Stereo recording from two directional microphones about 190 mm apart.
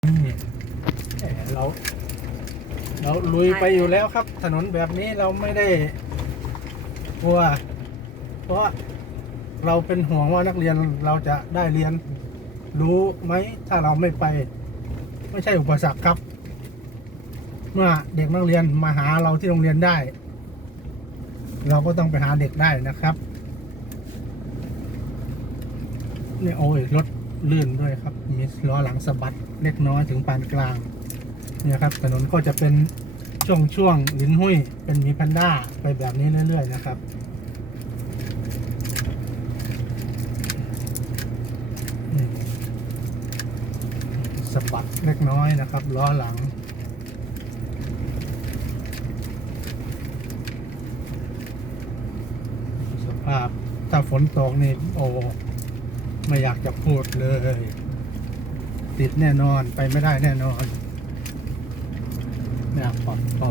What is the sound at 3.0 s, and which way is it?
Speech, 45° left (ahead or behind).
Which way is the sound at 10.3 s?
55° left (ahead or behind).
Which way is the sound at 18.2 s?
60° left (ahead or behind).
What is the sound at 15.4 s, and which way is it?
Speech, 55° left (ahead or behind).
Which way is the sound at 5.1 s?
55° left (ahead or behind).